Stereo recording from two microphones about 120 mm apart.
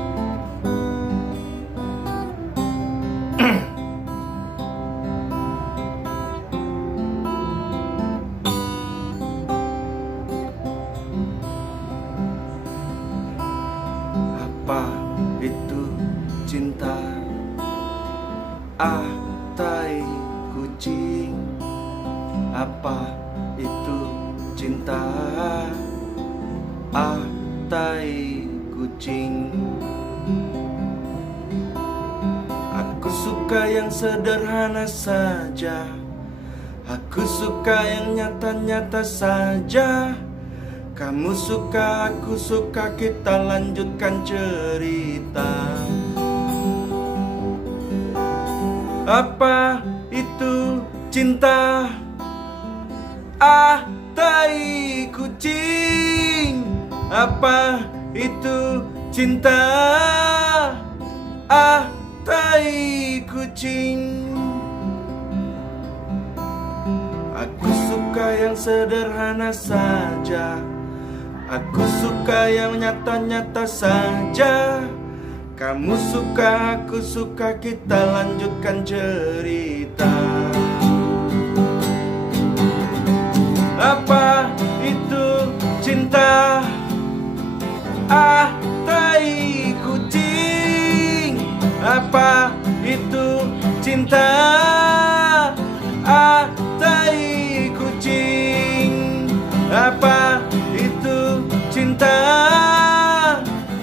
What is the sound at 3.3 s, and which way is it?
Music, 10° left (ahead or behind).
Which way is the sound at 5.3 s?
15° left (ahead or behind).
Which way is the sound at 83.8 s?
10° left (ahead or behind).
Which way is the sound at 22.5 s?
Centre (ahead or behind).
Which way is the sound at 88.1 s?
5° left (ahead or behind).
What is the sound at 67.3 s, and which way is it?
Music, 5° left (ahead or behind).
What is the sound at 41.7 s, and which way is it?
Music, 5° left (ahead or behind).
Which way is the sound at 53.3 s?
Centre (ahead or behind).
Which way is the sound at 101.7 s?
5° left (ahead or behind).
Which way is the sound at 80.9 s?
30° left (ahead or behind).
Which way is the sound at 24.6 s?
5° left (ahead or behind).